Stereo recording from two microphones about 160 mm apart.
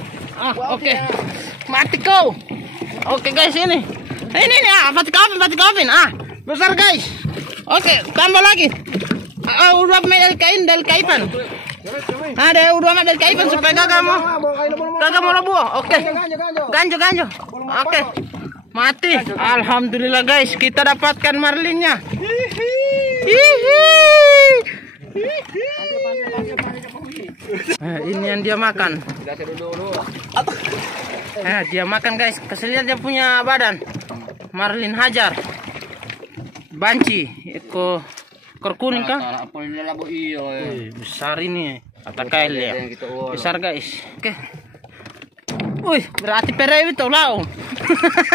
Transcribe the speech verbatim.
Ah, oke. Okay. Matiku. Oke okay, guys, ini. Ini nih, ah, patikapin, patikapin. Ah, besar guys. Oke, okay, tambah lagi. Ah, udah main dari kain, dari kaipan. Ada udah main dari kaipan supaya gak mau. Gak mau buah. Oke. Okay. Ganjo, ganjo. Oke. Okay. Mati. Alhamdulillah guys, kita dapatkan marlinnya. Nah, ini yang dia makan. Nah, dia makan guys. Kasih lihat dia punya badan. Marlin hajar. Banci. Eko ekor kuning kah? Besar ini. Kata kail ya. Besar guys. Oke. Wih, berarti perewit tau lau.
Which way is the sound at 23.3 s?
30° right (ahead or behind).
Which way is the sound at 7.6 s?
50° right (ahead or behind).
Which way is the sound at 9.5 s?
85° right.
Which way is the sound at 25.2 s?
70° left (ahead or behind).